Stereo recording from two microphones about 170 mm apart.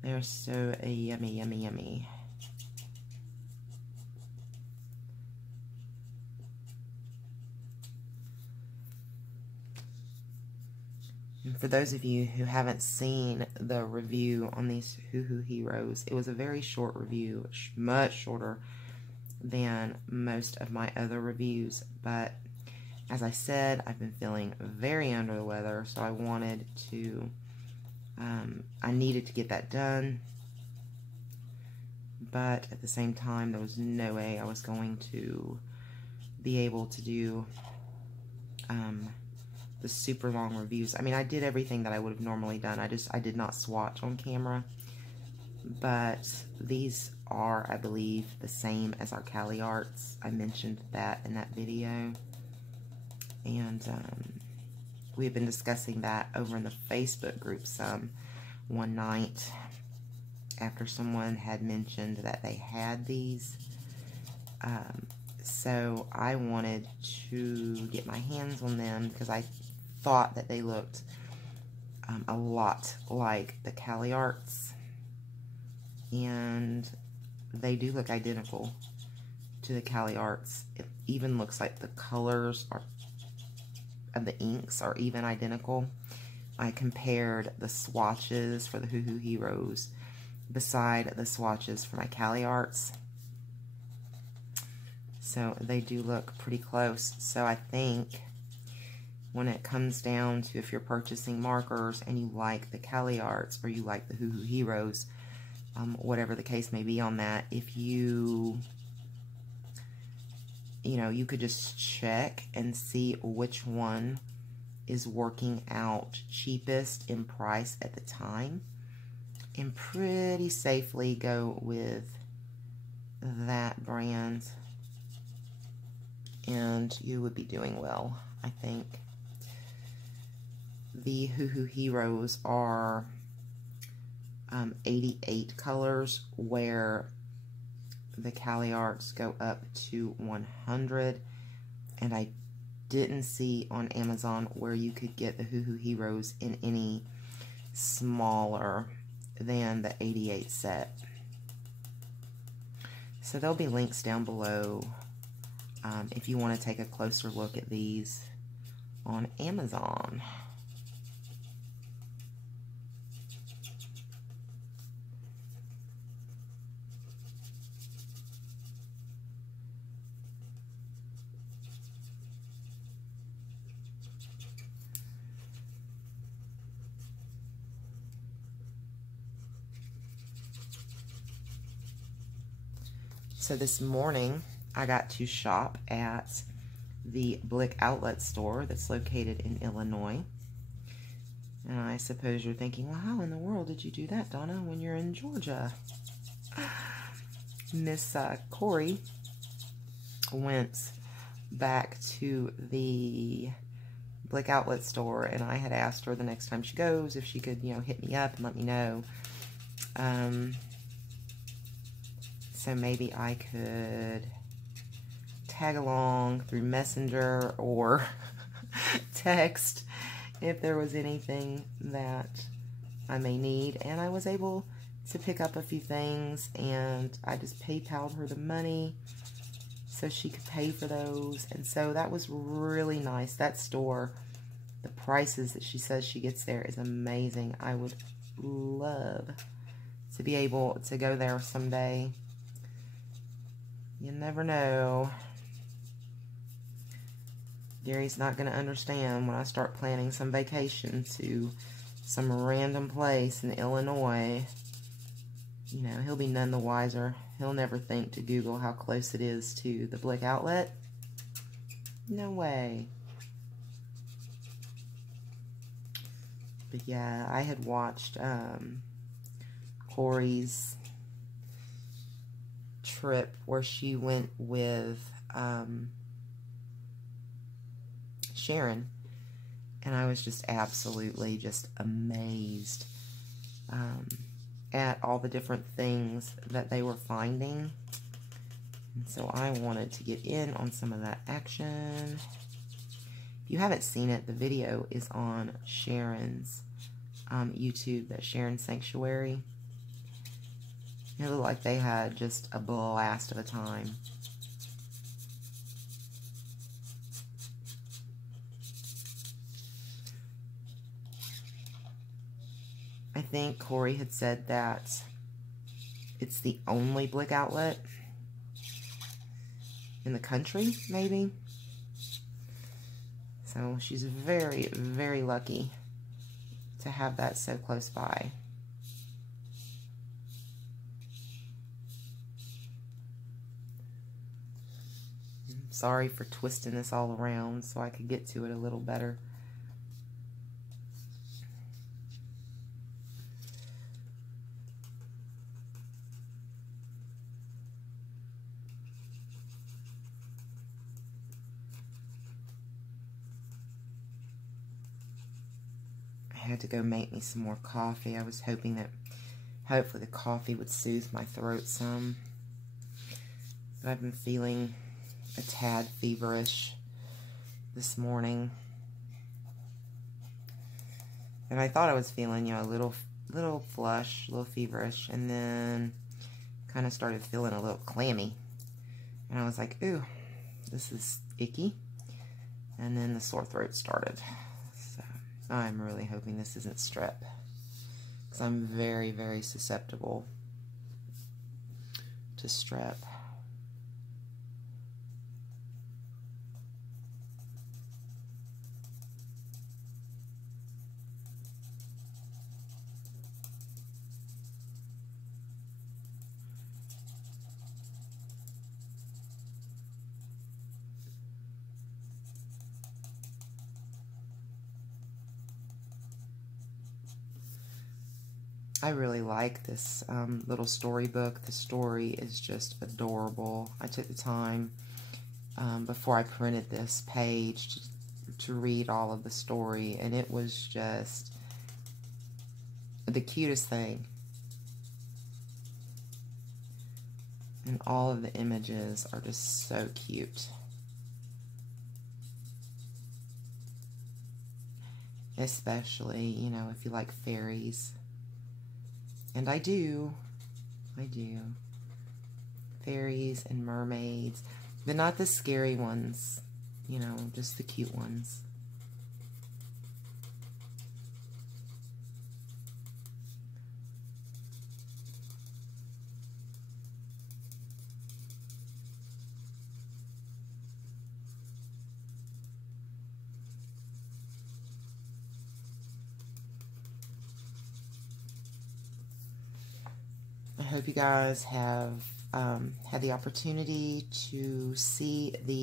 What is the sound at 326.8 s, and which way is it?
Speech, 15° right (ahead or behind).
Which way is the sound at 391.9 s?
25° right (ahead or behind).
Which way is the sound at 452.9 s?
20° right (ahead or behind).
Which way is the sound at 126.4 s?
20° right (ahead or behind).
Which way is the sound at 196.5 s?
10° right (ahead or behind).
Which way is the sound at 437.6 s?
20° right (ahead or behind).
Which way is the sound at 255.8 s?
15° right (ahead or behind).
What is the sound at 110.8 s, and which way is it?
Speech, 15° right (ahead or behind).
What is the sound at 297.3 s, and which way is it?
Speech, 10° right (ahead or behind).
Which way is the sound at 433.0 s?
20° right (ahead or behind).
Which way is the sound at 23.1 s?
10° right (ahead or behind).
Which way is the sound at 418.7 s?
20° right (ahead or behind).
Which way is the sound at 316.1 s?
15° right (ahead or behind).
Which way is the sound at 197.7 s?
10° right (ahead or behind).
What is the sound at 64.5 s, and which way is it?
Dog, 10° right (ahead or behind).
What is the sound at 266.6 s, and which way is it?
Speech, 20° right (ahead or behind).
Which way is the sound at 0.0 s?
10° right (ahead or behind).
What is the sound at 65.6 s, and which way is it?
Speech, 10° right (ahead or behind).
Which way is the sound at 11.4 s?
15° right (ahead or behind).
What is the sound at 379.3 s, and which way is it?
Speech, 15° right (ahead or behind).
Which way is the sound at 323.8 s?
10° right (ahead or behind).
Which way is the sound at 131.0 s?
20° right (ahead or behind).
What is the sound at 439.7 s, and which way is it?
Speech, 25° right (ahead or behind).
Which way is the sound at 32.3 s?
10° right (ahead or behind).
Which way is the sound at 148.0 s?
15° right (ahead or behind).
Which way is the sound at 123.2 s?
15° right (ahead or behind).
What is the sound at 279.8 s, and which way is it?
Speech, 15° right (ahead or behind).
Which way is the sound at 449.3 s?
20° right (ahead or behind).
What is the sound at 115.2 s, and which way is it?
Speech, 15° right (ahead or behind).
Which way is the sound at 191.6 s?
10° right (ahead or behind).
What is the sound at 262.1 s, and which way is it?
Speech, 15° right (ahead or behind).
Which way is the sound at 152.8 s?
15° right (ahead or behind).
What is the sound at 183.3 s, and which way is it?
Speech, 20° right (ahead or behind).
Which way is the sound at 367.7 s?
20° right (ahead or behind).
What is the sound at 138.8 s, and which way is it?
Speech, 15° right (ahead or behind).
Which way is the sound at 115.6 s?
10° right (ahead or behind).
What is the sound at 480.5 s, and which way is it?
Speech, 25° right (ahead or behind).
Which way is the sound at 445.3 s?
25° right (ahead or behind).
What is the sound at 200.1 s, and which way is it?
Speech, 10° right (ahead or behind).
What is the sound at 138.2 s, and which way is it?
Speech, 20° right (ahead or behind).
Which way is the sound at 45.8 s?
10° right (ahead or behind).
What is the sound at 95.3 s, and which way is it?
Speech, 10° right (ahead or behind).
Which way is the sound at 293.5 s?
15° right (ahead or behind).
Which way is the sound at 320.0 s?
15° right (ahead or behind).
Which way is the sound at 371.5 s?
15° right (ahead or behind).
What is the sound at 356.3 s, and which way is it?
Speech, 15° right (ahead or behind).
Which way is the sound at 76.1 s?
15° right (ahead or behind).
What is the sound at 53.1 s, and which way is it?
Speech, 10° right (ahead or behind).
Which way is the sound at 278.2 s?
25° right (ahead or behind).